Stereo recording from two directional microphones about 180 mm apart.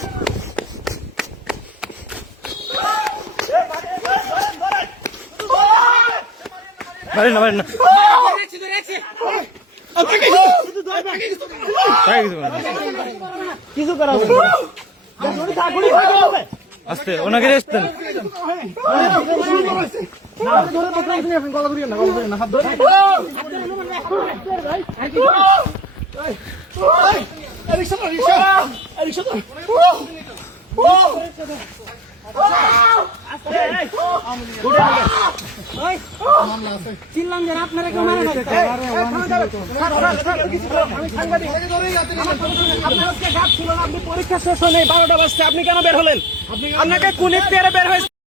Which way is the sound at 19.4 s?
20° right (ahead or behind).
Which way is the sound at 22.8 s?
15° right (ahead or behind).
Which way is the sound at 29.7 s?
20° right (ahead or behind).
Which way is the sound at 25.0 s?
40° right (ahead or behind).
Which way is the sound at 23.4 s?
45° right (ahead or behind).